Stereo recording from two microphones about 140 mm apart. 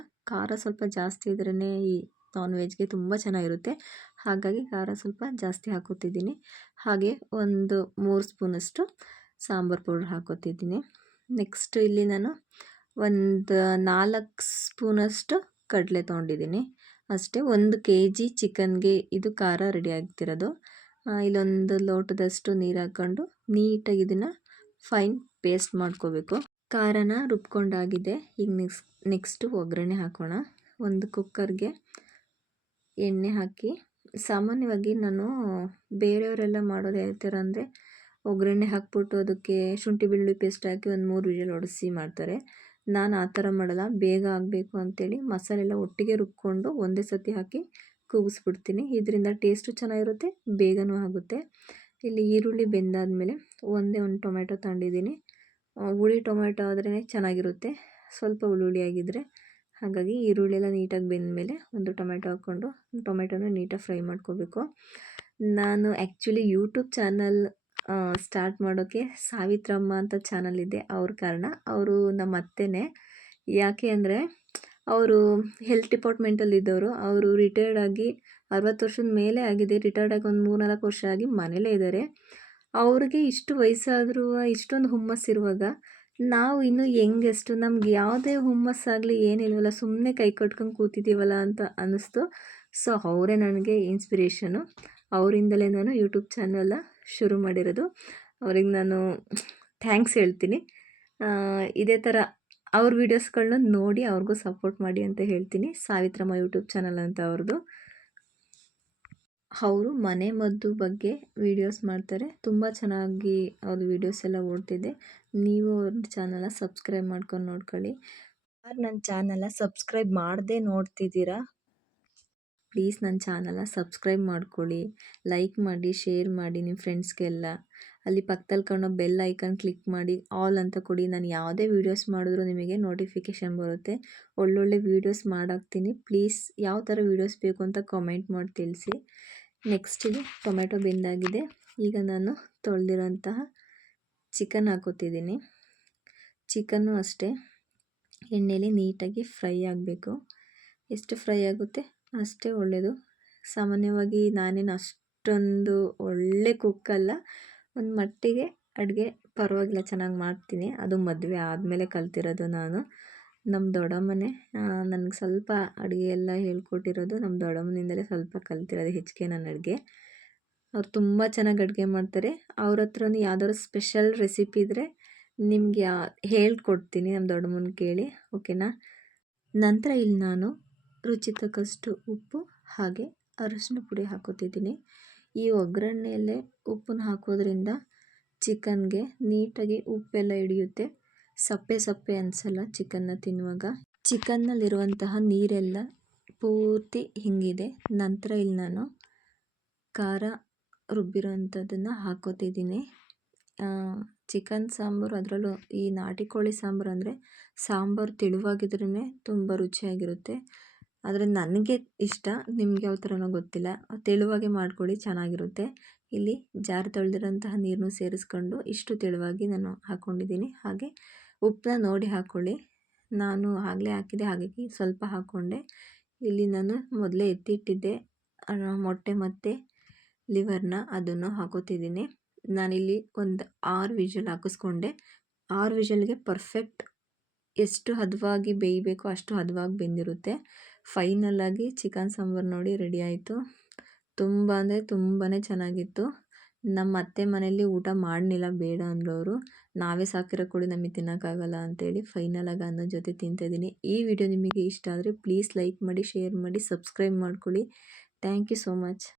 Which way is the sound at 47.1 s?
20° right (ahead or behind).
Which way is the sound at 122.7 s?
25° right (ahead or behind).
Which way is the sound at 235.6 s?
25° right (ahead or behind).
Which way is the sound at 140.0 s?
35° right (ahead or behind).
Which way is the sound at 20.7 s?
20° right (ahead or behind).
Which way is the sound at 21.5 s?
15° right (ahead or behind).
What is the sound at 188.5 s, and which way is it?
A woman's voice, 20° right (ahead or behind).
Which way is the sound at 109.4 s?
30° right (ahead or behind).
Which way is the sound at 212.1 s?
15° right (ahead or behind).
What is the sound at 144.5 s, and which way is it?
Speech, 25° right (ahead or behind).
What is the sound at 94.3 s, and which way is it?
Speech, 15° right (ahead or behind).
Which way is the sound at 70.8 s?
25° right (ahead or behind).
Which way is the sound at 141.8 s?
25° right (ahead or behind).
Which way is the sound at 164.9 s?
25° right (ahead or behind).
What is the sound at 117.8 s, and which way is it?
Speech, 25° right (ahead or behind).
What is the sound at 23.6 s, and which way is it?
A woman's voice, 20° right (ahead or behind).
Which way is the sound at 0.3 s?
20° right (ahead or behind).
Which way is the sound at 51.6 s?
15° right (ahead or behind).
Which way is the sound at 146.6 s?
25° right (ahead or behind).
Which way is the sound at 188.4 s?
20° right (ahead or behind).